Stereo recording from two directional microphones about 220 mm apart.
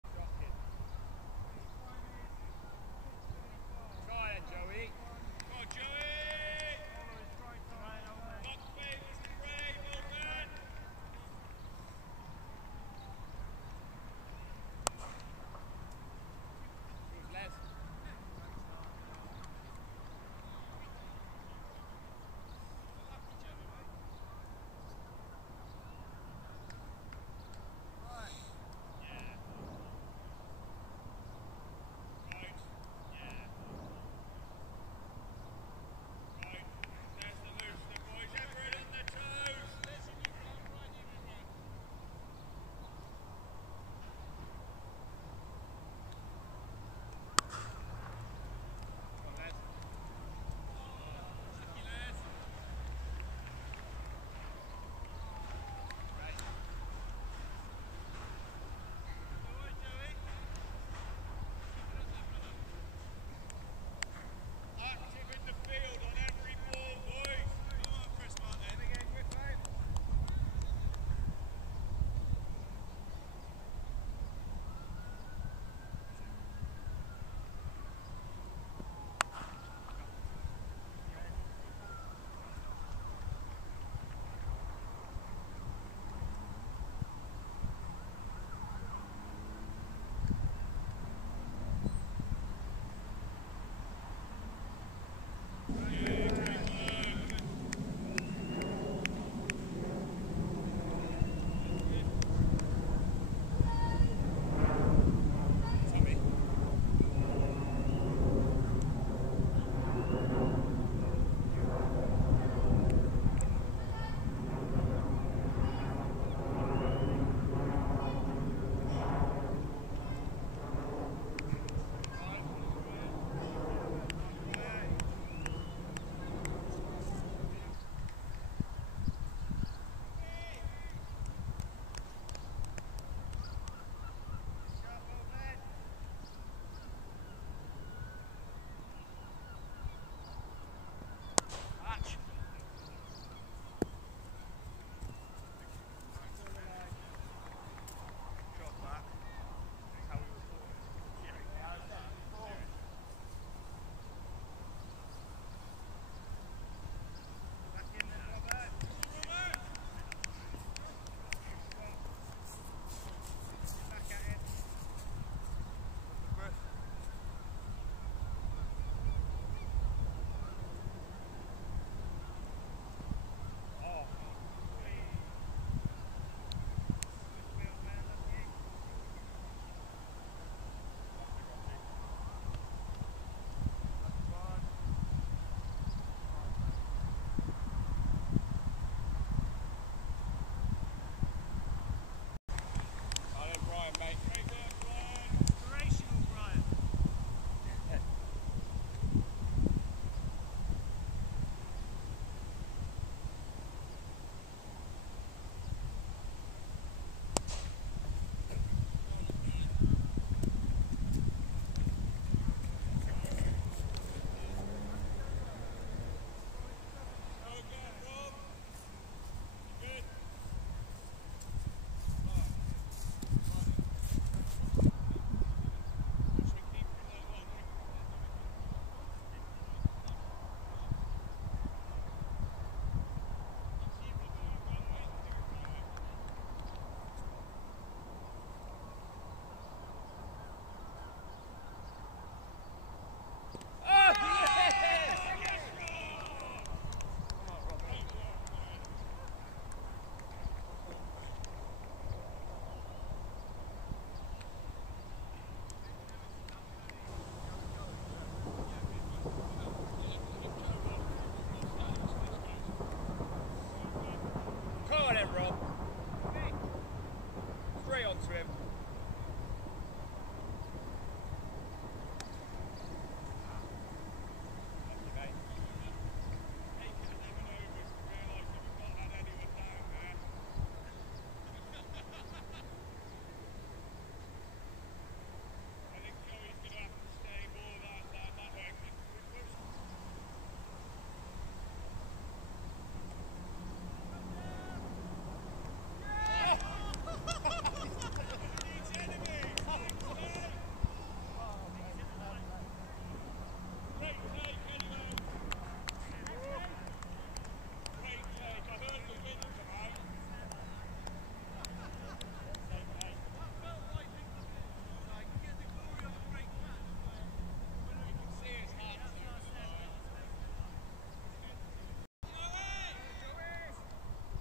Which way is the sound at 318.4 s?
30° left (ahead or behind).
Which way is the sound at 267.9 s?
55° left (ahead or behind).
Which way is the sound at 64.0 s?
35° left (ahead or behind).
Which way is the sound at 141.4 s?
Centre (ahead or behind).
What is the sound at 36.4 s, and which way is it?
Vehicle, 35° right (ahead or behind).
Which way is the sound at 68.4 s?
Centre (ahead or behind).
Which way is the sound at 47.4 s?
Centre (ahead or behind).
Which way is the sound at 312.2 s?
25° left (ahead or behind).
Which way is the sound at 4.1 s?
45° right (ahead or behind).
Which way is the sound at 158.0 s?
40° right (ahead or behind).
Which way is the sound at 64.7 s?
35° right (ahead or behind).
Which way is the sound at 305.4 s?
25° left (ahead or behind).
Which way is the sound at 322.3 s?
30° right (ahead or behind).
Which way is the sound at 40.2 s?
35° right (ahead or behind).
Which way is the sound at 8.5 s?
35° right (ahead or behind).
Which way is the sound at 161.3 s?
40° left (ahead or behind).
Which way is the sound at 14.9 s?
Centre (ahead or behind).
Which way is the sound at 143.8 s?
45° right (ahead or behind).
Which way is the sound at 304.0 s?
25° left (ahead or behind).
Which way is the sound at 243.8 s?
45° left (ahead or behind).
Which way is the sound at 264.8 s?
55° left (ahead or behind).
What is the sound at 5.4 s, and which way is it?
Run, 35° right (ahead or behind).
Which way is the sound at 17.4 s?
50° right (ahead or behind).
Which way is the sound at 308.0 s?
30° left (ahead or behind).